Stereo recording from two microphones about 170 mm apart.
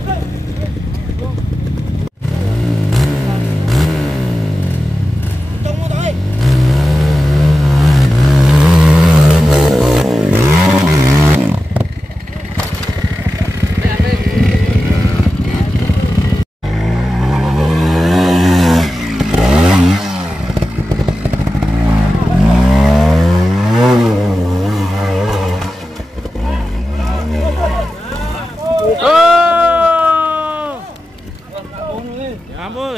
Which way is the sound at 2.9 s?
Centre (ahead or behind).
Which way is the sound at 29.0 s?
5° right (ahead or behind).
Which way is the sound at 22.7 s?
Centre (ahead or behind).